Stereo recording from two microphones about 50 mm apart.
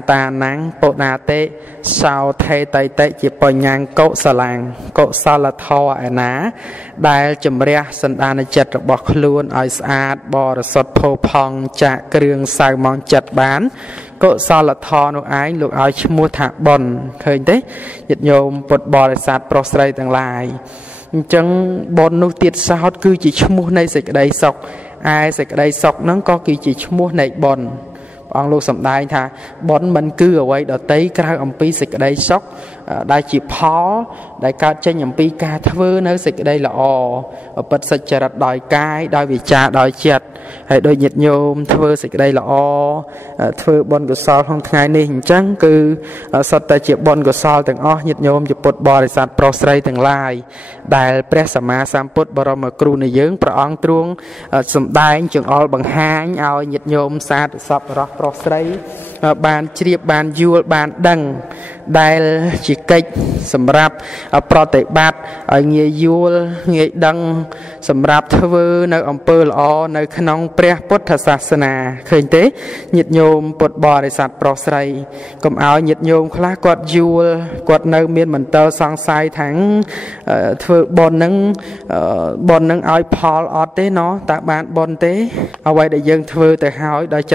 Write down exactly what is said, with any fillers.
ta nắng bộ na tê sau thay tay tê chỉ bồi nhang cỗ sà làng cỗ sa là thò ở ná đại chùm ria sân đàn chật bọc luôn ở sát bò sọt phô phong chạ kêu sai mong chật bán cỗ sa là thò nó ái lục áo mua thạc bồn khơi đấy nhiệt nhôm bột bò sát prostate tầng lại chẳng bồn nô tiệt sao cứ chỉ mua này sạch đầy sọc ai sạch đầy sọc nó có kỳ chỉ mua này bồn ông lúc sầm đai thà bón mình cứ ở quay đó tới cái ông pi sịch đây sốc đại chỉ phó đại ca trên nhầm pi ca thưa nơi sịch đây là ồ ở bật sịch chả đặt đòi cái đòi vị trà đòi chẹt hay đôi nhiệt nhôm thưa sịch đây là ồ thưa bón của sao không ngày này hình trắng cứ sọt ta chỉ bón của sao từng o nhiệt nhôm chỉ bột bò để sạt prostate từng lai đại presama samput barom kru này dưỡng prong truông sầm đai trường all bằng hai ao nhiệt nhôm sạt sập róc prostate bàn chiếp bàn dual bàn đằng đại chỉ cách sầm rạp prote bát nghe dual nghe đằng sầm rạp thưa nơi ông pơ lọ nơi khăn pre put sasana khơi tế nhiệt nhôm bột bò để sạt prostate cầm áo nhiệt nhôm khá quạt dual quạt nơi miền mình tơ sang sai tháng thưa bòn nâng bòn nâng áo paul ở tế nó tại bàn bòn tế ở đây để dân thưa từ hỏi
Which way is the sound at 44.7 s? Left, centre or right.
Right.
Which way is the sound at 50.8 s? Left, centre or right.
Right.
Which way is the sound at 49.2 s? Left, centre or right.
Right.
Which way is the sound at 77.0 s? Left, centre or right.
Right.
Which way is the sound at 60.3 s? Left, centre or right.
Right.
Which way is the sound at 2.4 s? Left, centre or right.
Right.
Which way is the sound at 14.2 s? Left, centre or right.
Right.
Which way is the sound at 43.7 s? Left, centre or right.
Right.